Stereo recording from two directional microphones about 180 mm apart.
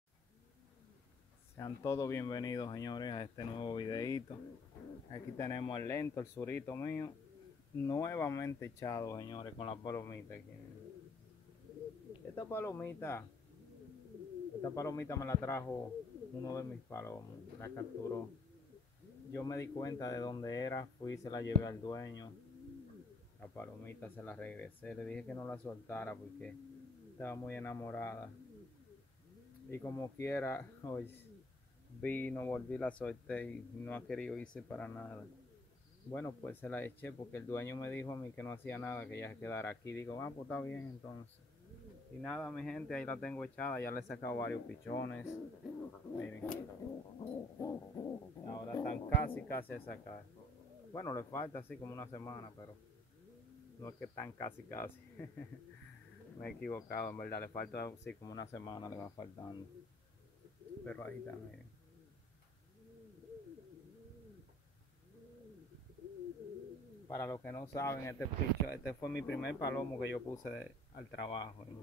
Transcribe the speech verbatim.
Sean todos bienvenidos, señores, a este nuevo videito. Aquí tenemos al Lento, el surito mío, nuevamente echado, señores, con la palomita. Esta palomita, esta palomita me la trajo uno de mis palomos, la capturó. Yo me di cuenta de dónde era, fui y se la llevé al dueño. La palomita se la regresé, le dije que no la soltara porque estaba muy enamorada. Y como quiera, hoy vino, volví, la solté y no ha querido irse para nada. Bueno, pues se la eché porque el dueño me dijo a mí que no hacía nada, que ella se quedara aquí. Digo, ah, pues está bien entonces. Y nada, mi gente, ahí la tengo echada, ya le he sacado varios pichones. Miren. Ahora están casi, casi a sacar. Bueno, le falta así como una semana, pero no es que están casi, casi. Me he equivocado, en verdad, le falta así como una semana, le va faltando. Pero ahí está, miren. Para los que no saben, este picho, este fue mi primer palomo que yo puse de, al trabajo.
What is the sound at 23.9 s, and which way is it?
Speech, 10° left (ahead or behind).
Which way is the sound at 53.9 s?
15° left (ahead or behind).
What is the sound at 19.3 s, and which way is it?
Speech, 15° left (ahead or behind).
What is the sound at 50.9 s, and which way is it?
Speech, 15° left (ahead or behind).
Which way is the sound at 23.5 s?
10° left (ahead or behind).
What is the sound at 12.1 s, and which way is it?
Speech, 15° left (ahead or behind).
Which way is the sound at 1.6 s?
20° left (ahead or behind).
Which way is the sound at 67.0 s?
15° left (ahead or behind).